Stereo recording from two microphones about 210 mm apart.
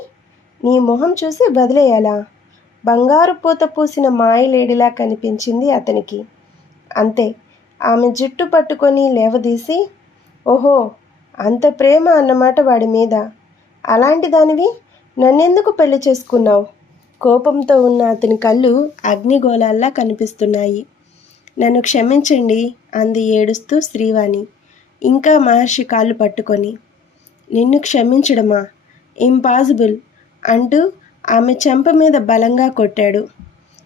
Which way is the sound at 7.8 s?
15° left (ahead or behind).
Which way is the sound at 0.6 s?
15° left (ahead or behind).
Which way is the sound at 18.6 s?
30° left (ahead or behind).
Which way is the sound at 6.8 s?
15° left (ahead or behind).